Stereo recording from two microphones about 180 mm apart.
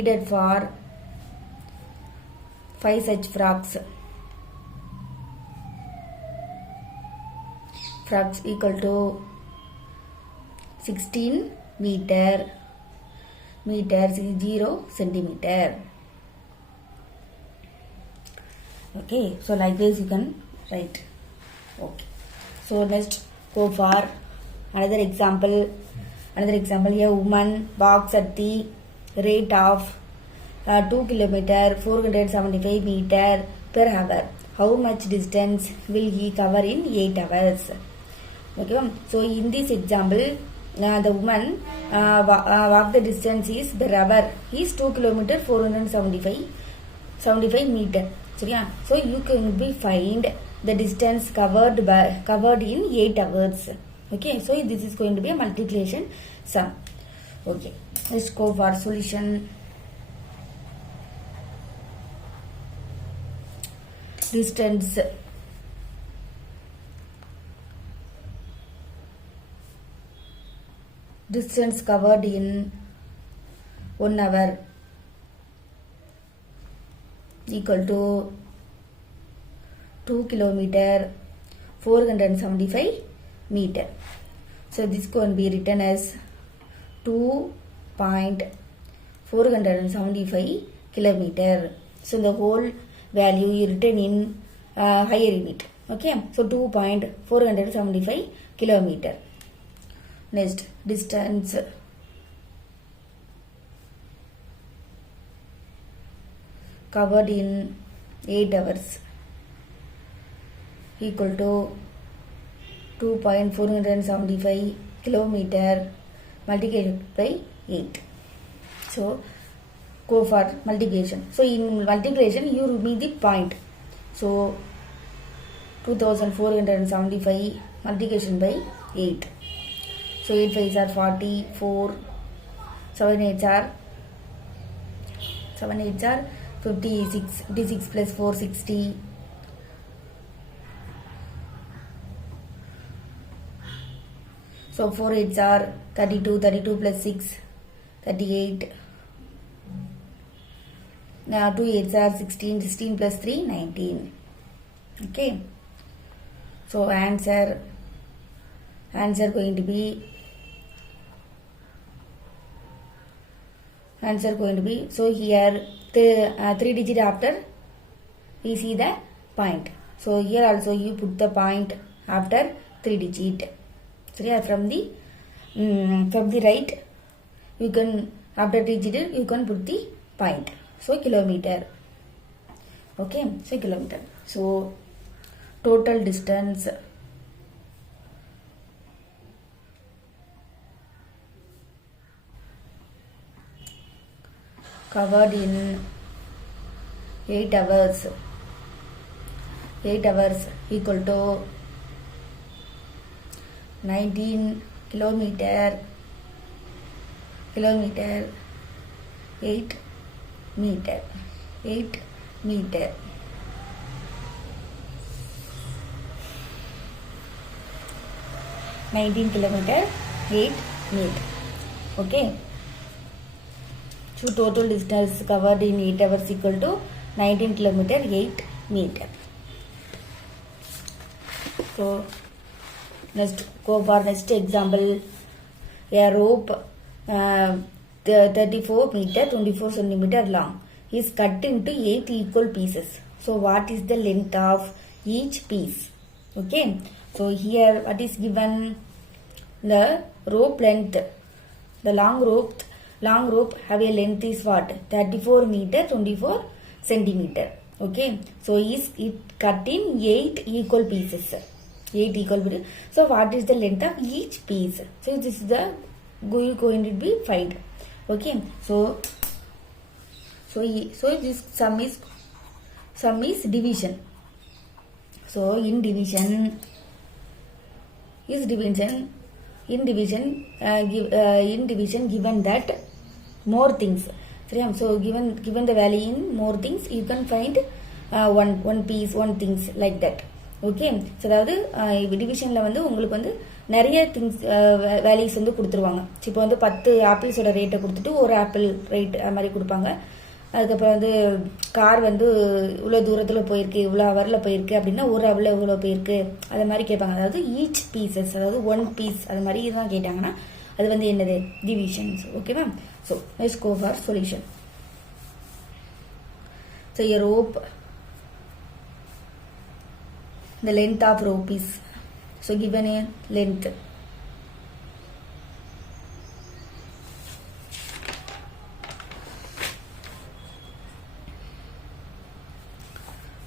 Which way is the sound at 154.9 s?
45° left (ahead or behind).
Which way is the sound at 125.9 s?
50° left (ahead or behind).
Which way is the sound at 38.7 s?
45° left (ahead or behind).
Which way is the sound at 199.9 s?
50° left (ahead or behind).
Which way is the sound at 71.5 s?
50° left (ahead or behind).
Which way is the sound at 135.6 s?
50° left (ahead or behind).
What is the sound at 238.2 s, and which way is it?
A woman's voice, 45° left (ahead or behind).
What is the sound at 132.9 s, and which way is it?
A woman's voice, 45° left (ahead or behind).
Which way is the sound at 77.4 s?
50° left (ahead or behind).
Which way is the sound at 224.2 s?
40° left (ahead or behind).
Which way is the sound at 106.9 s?
50° left (ahead or behind).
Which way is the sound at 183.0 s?
45° left (ahead or behind).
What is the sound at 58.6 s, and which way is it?
A woman's voice, 45° left (ahead or behind).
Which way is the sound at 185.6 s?
50° left (ahead or behind).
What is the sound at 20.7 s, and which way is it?
Speech, 40° left (ahead or behind).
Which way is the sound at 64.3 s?
40° left (ahead or behind).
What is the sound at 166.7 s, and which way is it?
A woman's voice, 45° left (ahead or behind).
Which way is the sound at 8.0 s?
50° left (ahead or behind).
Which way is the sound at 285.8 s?
45° left (ahead or behind).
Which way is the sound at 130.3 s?
50° left (ahead or behind).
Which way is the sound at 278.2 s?
45° left (ahead or behind).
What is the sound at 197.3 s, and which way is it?
Speech, 50° left (ahead or behind).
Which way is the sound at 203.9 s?
50° left (ahead or behind).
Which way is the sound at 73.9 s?
50° left (ahead or behind).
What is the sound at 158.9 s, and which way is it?
Speech, 45° left (ahead or behind).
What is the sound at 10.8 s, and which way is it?
A woman's voice, 50° left (ahead or behind).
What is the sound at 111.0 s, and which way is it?
A woman's voice, 50° left (ahead or behind).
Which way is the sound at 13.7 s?
55° left (ahead or behind).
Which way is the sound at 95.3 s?
45° left (ahead or behind).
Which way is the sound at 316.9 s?
50° left (ahead or behind).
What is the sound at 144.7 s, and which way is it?
Speech, 50° left (ahead or behind).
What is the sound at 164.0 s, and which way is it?
Speech, 45° left (ahead or behind).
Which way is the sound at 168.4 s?
45° left (ahead or behind).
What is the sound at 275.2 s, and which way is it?
A woman's voice, 45° left (ahead or behind).